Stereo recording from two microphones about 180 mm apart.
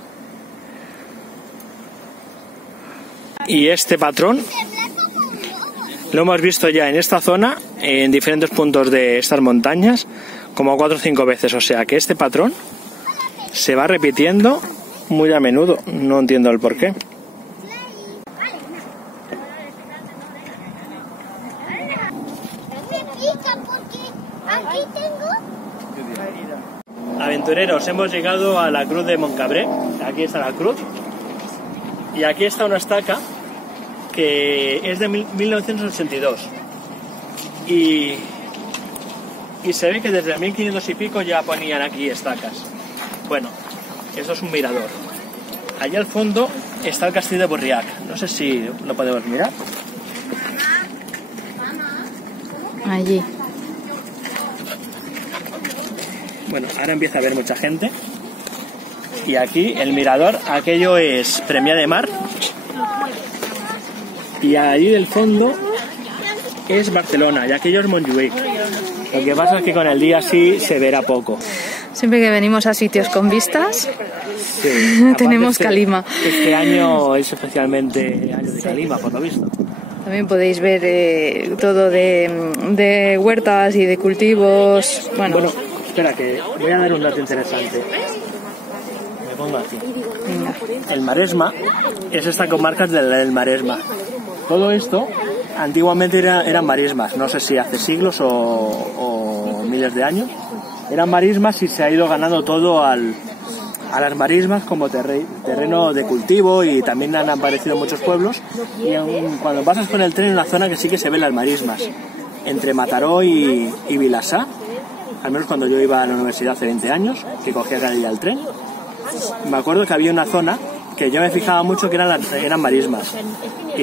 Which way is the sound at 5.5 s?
50° right (ahead or behind).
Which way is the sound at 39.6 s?
Centre (ahead or behind).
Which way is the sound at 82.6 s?
Centre (ahead or behind).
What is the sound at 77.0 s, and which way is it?
Speech, 35° left (ahead or behind).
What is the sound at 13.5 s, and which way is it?
Speech, centre (ahead or behind).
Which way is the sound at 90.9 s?
20° left (ahead or behind).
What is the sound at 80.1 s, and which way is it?
Speech, centre (ahead or behind).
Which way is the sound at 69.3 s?
35° left (ahead or behind).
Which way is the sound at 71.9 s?
Centre (ahead or behind).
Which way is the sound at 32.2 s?
5° left (ahead or behind).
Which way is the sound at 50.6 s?
55° left (ahead or behind).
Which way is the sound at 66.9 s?
60° left (ahead or behind).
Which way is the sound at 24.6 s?
50° left (ahead or behind).